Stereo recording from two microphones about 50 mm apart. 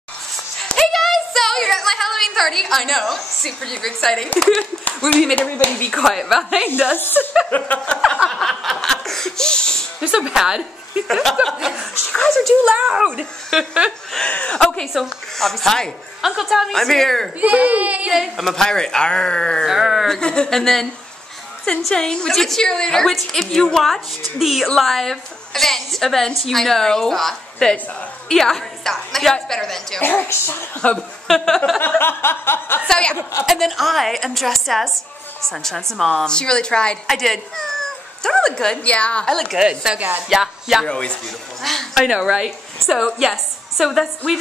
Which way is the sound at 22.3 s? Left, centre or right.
Centre.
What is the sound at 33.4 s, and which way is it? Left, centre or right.
A woman's voice, centre.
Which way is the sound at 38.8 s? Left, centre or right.
Left.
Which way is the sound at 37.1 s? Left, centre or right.
Centre.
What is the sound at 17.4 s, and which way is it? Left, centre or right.
A child's voice, right.